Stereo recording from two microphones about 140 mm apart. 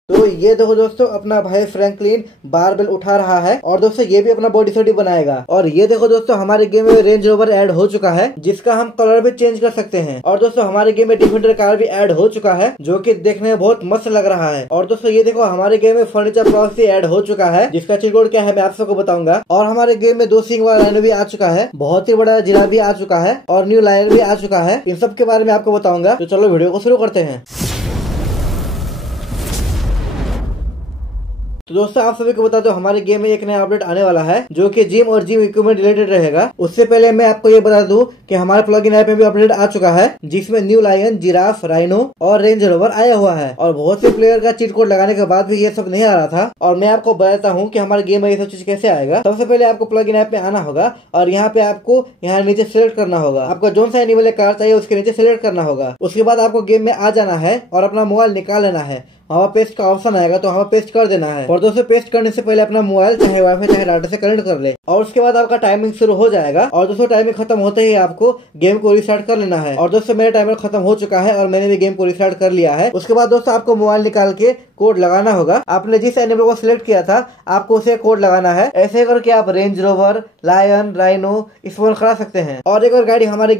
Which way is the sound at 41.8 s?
25° left (ahead or behind).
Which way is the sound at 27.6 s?
Centre (ahead or behind).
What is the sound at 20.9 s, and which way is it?
Speech, 30° left (ahead or behind).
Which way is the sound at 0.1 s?
Centre (ahead or behind).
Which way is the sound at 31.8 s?
35° left (ahead or behind).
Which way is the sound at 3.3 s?
30° left (ahead or behind).